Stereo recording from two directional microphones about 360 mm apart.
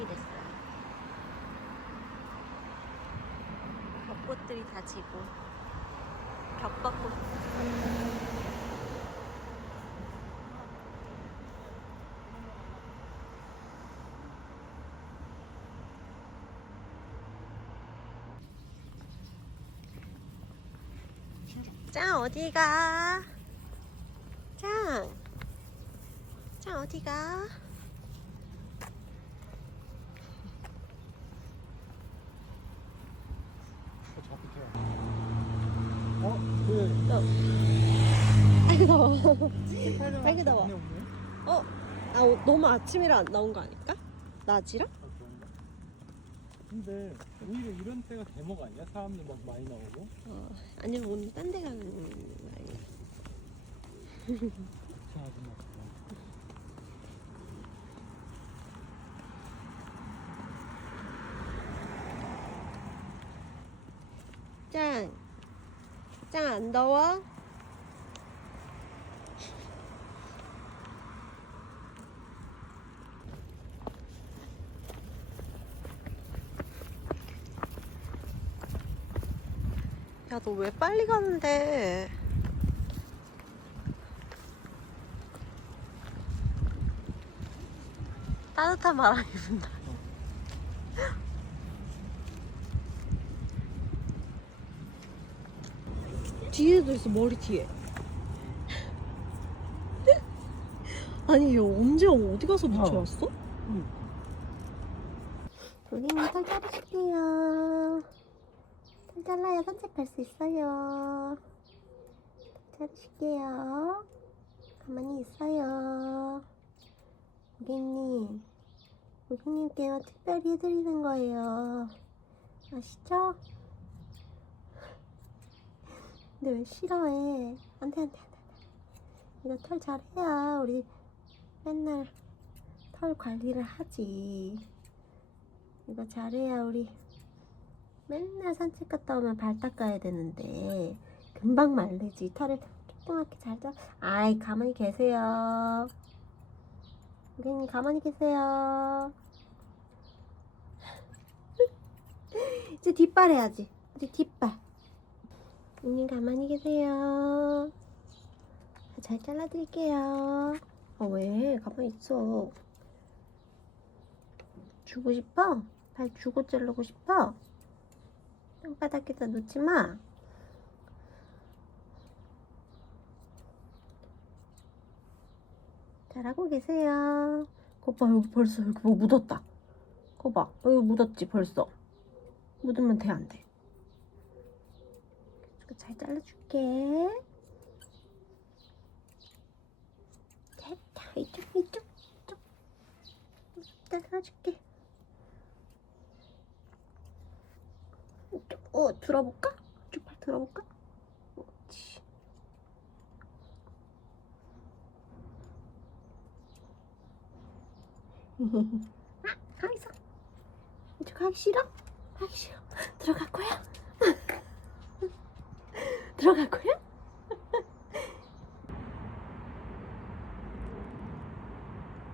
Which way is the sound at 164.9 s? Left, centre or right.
Centre.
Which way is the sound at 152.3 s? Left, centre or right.
Centre.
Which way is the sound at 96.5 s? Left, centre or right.
Centre.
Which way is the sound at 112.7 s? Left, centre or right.
Centre.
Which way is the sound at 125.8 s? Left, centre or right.
Centre.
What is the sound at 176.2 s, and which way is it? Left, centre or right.
A woman's voice, centre.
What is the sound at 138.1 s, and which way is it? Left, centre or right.
A woman's voice, centre.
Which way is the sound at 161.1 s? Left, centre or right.
Centre.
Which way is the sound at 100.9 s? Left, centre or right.
Centre.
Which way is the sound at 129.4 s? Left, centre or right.
Centre.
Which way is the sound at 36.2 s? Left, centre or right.
Centre.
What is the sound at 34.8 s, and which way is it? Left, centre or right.
Vehicle, centre.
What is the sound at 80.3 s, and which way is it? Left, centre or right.
Speech, centre.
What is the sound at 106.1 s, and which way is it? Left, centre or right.
Speech, centre.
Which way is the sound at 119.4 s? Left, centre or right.
Centre.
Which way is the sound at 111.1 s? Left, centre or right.
Centre.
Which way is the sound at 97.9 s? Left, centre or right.
Centre.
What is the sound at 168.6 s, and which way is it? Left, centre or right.
A woman's voice, centre.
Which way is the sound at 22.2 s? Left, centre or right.
Centre.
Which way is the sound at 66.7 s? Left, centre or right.
Centre.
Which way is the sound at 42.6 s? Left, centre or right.
Centre.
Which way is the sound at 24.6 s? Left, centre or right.
Centre.